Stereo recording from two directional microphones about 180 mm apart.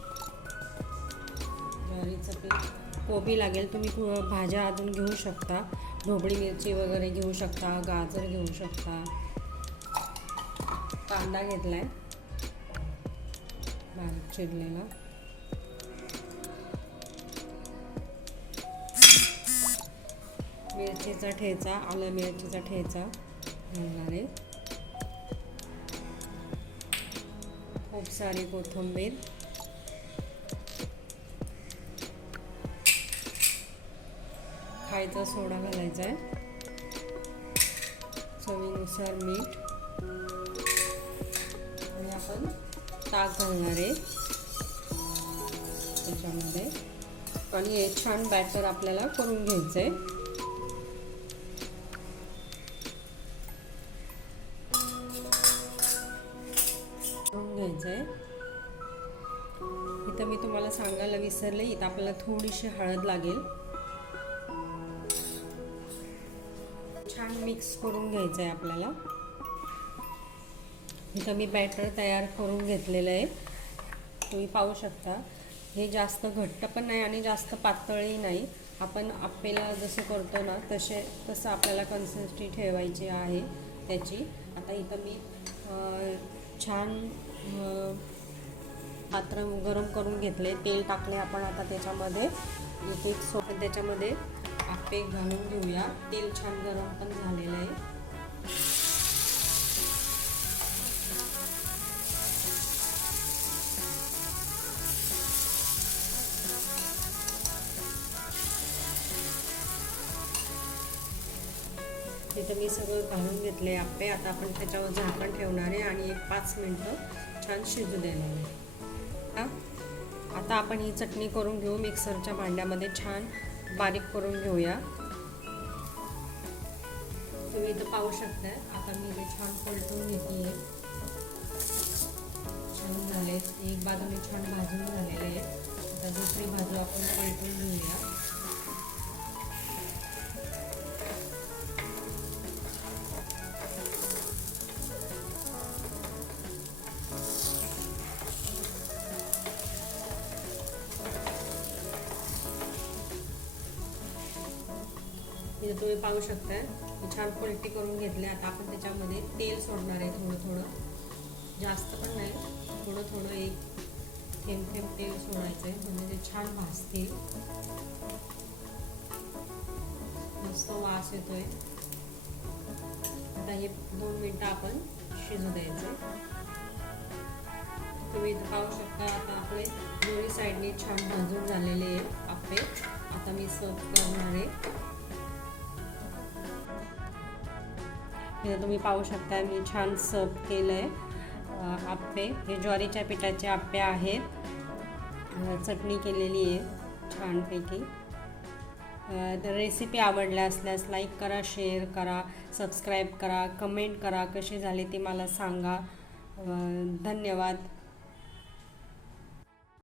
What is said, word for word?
ज्वारीचं पीठ, कोबी लागेल, तुम्ही भाज्या अजून घेऊ शकता, ढोबळी मिरची वगैरे घेऊ शकता, गाजर घेऊ शकता. कांदा घेतला आहे बारीक चिरलेला, मिरचीचा ठेचा, आलं मिरचीचा ठेचा घालणार आहे, खूप सारी कोथिंबीर, खायचा सोडा घालायचा आहे, चवीनुसार मीठ आणि आपण ताक घालणार आहे त्याच्यामध्ये आणि हे छान बॅटर आपल्याला करून घ्यायचं आहे. करून घ्यायचं आहे. इथं मी तुम्हाला सांगायला विसरले, इथं आपल्याला थोडीशी हळद लागेल. छान मिक्स करून घ्यायचं आहे आपल्याला. इथं मी बॅटर तयार करून घेतलेलं आहे, तुम्ही पाहू शकता. हे जास्त घट्ट पण नाही आणि जास्त पातळही नाही. आपण आप्पेला जसं करतो ना तसे तसं आपल्याला कन्सिस्टन्सी ठेवायची आहे त्याची. आता इथं मी छान पात्र गरम करून घेतले, तेल टाकले आपण. आता त्याच्यामध्ये एक एक सोबत त्याच्यामध्ये आप्पे घालून घेऊया. तेल छान गरम पण झालेलं आहे. तिथं मी सगळं घालून घेतले आप्पे. आता आपण त्याच्यावर झाकण ठेवणार आहे आणि एक पाच मिनटं छान शिजू देणार आहे. आता आपण ही चटणी करून घेऊ. मिक्सरच्या भांड्यामध्ये छान बारीक करून घेऊया. तुम्ही इथं पाहू शकता. आता मी हे छान पलटून घेते. छान झाले, एक बाजूने छान भाजून झालेले आहे. आता दुसरी बाजू आपण पलटून घेऊया. इथे तुम्ही पाहू शकता छान पलटी करून घेतले. आता आपण त्याच्यामध्ये तेल सोडणार आहे, थोडं थोडं, जास्त पण नाही, थोडं थोडं एक थेंब थेंब तेल सोडायचं आहे, म्हणजे ते छान भाजते. मस्त वास येतोय. आता हे दोन मिनटं आपण शिजू द्यायचं. तुम्ही इथं पाहू शकता. आता आपले दोन्ही साईडने छान भाजून झालेले आहे आप्पे. आता मी सर्व करणार आहे. हे तुम्ही पाहू शकता मी छान सर्व केलं आहे आप्पे. हे ज्वारीच्या पिठाचे आप्पे आहेत. चटणी केलेली आहे छानपैकी. रेसिपी आवडल्या असल्यास लाईक करा, शेअर करा, सबस्क्राईब करा, कमेंट करा. कशी झाली ती मला सांगा. धन्यवाद.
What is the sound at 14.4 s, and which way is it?
Speech, 50° right (ahead or behind).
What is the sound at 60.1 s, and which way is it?
Music, 50° right (ahead or behind).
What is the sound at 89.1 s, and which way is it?
A woman's voice, 25° right (ahead or behind).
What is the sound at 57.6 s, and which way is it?
Music, 30° right (ahead or behind).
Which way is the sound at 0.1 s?
Centre (ahead or behind).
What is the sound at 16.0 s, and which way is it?
Music, centre (ahead or behind).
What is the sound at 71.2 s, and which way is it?
A woman's voice, 45° right (ahead or behind).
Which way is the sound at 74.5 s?
50° right (ahead or behind).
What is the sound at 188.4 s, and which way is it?
A woman's voice, 5° left (ahead or behind).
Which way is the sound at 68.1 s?
40° right (ahead or behind).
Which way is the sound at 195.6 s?
10° left (ahead or behind).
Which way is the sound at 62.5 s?
60° right (ahead or behind).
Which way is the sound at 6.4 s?
55° right (ahead or behind).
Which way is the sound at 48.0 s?
55° right (ahead or behind).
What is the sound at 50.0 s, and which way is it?
Music, centre (ahead or behind).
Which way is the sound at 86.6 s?
40° right (ahead or behind).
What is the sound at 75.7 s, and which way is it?
A woman's voice, 50° right (ahead or behind).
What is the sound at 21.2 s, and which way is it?
Speech, 45° right (ahead or behind).